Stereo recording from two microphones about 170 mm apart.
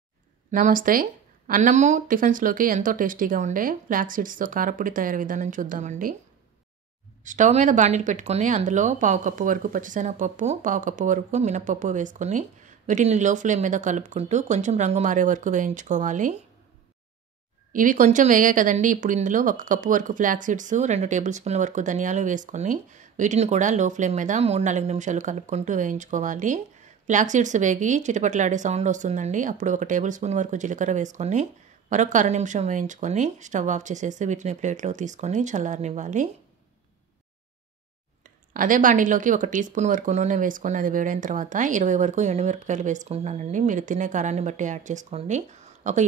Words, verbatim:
నమస్తే. అన్నము టిఫిన్స్‌లోకి ఎంతో టేస్టీగా ఉండే ఫ్లాక్స్ సీడ్స్‌తో కారపొడి తయారీ విధానం చూద్దామండి. స్టవ్ మీద బాండిల్ పెట్టుకొని అందులో పావు కప్పు వరకు పచ్చిశనగపప్పు, పావు కప్పు వరకు మినపప్పు వేసుకొని వీటిని లో ఫ్లేమ్ మీద కలుపుకుంటూ కొంచెం రంగు మారే వరకు వేయించుకోవాలి. ఇవి కొంచెం వేగాయి కదండి. ఇప్పుడు ఇందులో ఒక కప్పు వరకు ఫ్లాక్స్ సీడ్స్, రెండు టేబుల్ స్పూన్ల వరకు ధనియాలు వేసుకొని వీటిని కూడా లో ఫ్లేమ్ మీద మూడు నాలుగు నిమిషాలు కలుపుకుంటూ వేయించుకోవాలి. ఫ్లాక్స్ సీడ్స్ వేగి చిటపట్లాడే సౌండ్ వస్తుందండి. అప్పుడు ఒక టేబుల్ స్పూన్ వరకు జీలకర్ర వేసుకొని మరొక అర నిమిషం వేయించుకొని స్టవ్ ఆఫ్ చేసేసి వీటిని ప్లేట్లో తీసుకొని చల్లారనివ్వాలి. అదే బాండీలోకి ఒక టీ స్పూన్ వరకు నూనె వేసుకొని అది వేడైన తర్వాత ఇరవై వరకు ఎండుమిరపకాయలు వేసుకుంటున్నానండి. మీరు తినే కారాన్ని బట్టి యాడ్ చేసుకోండి. ఒక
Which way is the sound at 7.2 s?
45° right (ahead or behind).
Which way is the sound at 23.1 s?
45° right (ahead or behind).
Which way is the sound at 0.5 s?
50° right (ahead or behind).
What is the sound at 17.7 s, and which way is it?
Speech, 50° right (ahead or behind).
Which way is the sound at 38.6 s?
50° right (ahead or behind).